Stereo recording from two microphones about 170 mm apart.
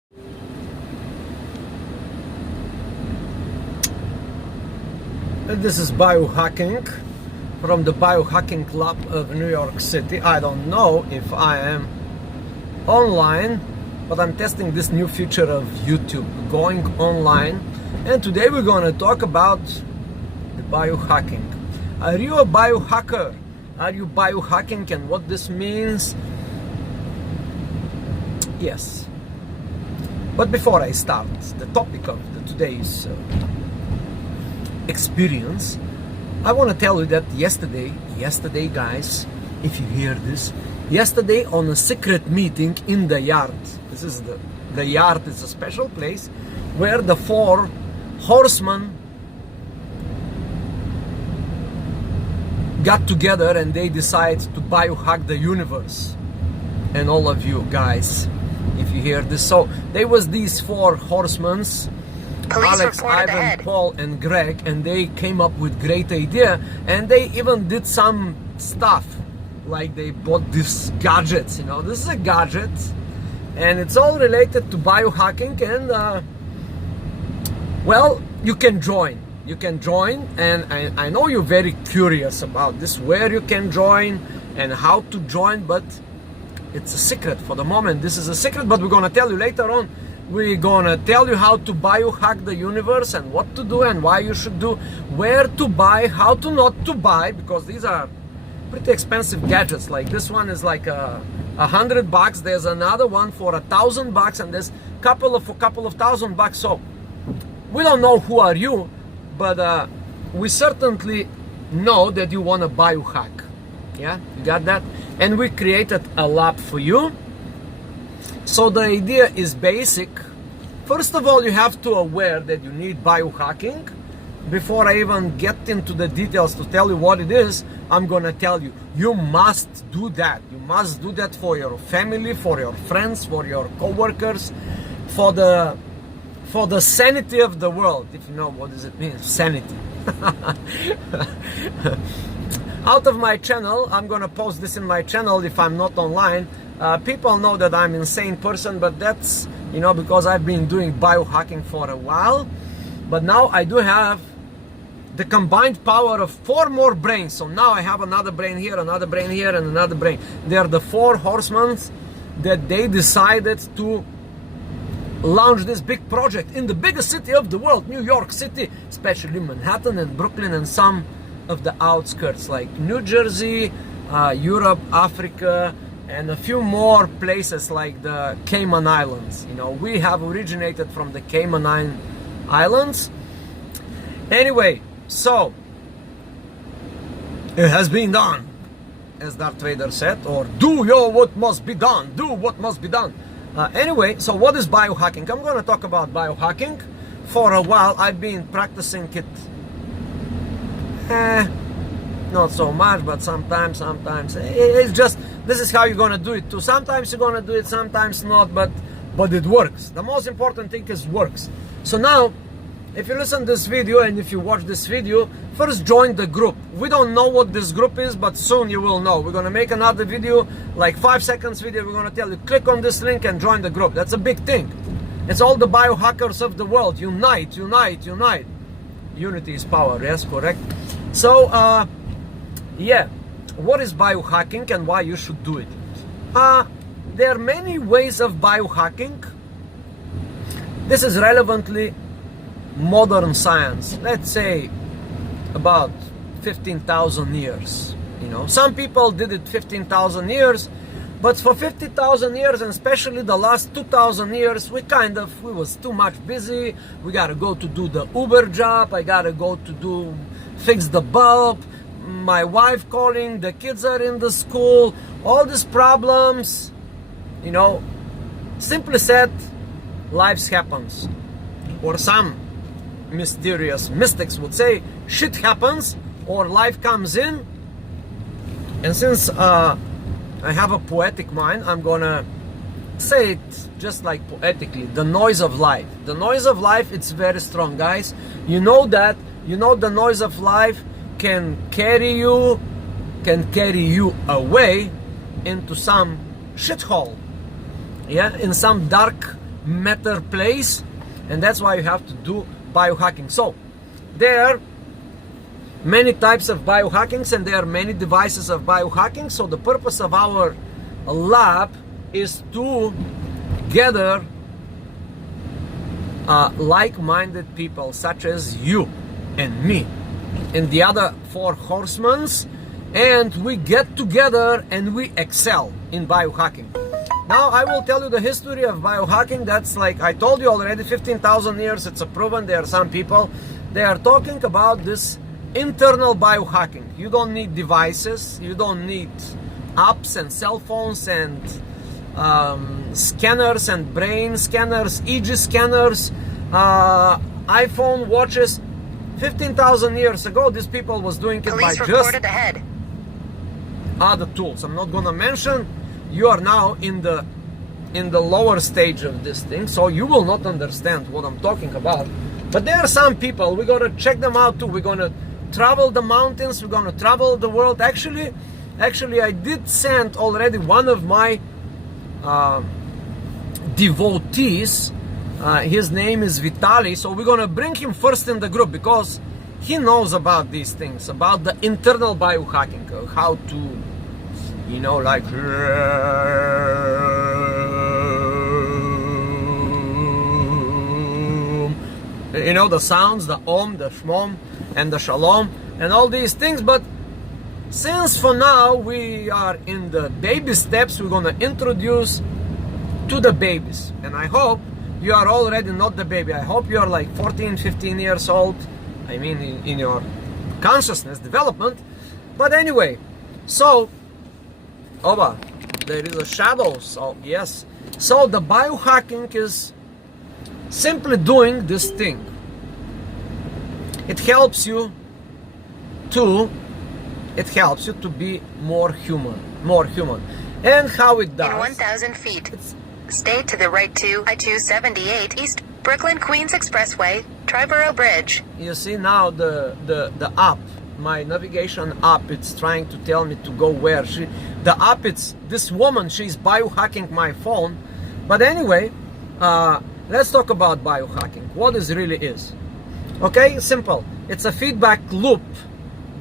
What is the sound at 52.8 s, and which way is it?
Speech, 10° right (ahead or behind).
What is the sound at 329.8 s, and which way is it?
Speech, 10° right (ahead or behind).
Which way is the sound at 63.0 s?
10° right (ahead or behind).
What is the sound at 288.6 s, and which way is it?
Speech, 15° left (ahead or behind).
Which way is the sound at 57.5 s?
10° right (ahead or behind).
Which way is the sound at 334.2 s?
15° right (ahead or behind).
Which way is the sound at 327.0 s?
10° right (ahead or behind).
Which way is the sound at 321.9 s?
20° left (ahead or behind).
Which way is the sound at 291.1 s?
15° right (ahead or behind).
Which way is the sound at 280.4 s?
15° right (ahead or behind).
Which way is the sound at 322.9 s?
15° right (ahead or behind).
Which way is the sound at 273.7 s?
15° right (ahead or behind).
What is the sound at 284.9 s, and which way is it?
A man's voice, 10° right (ahead or behind).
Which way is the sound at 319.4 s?
10° right (ahead or behind).